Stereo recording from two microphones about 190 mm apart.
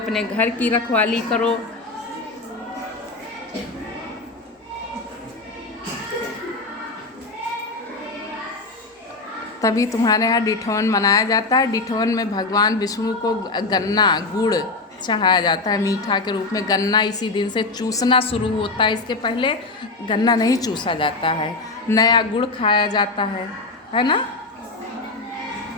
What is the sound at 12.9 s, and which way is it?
A woman's voice, 20° left (ahead or behind).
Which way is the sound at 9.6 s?
15° left (ahead or behind).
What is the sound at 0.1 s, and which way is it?
A woman's voice, 5° left (ahead or behind).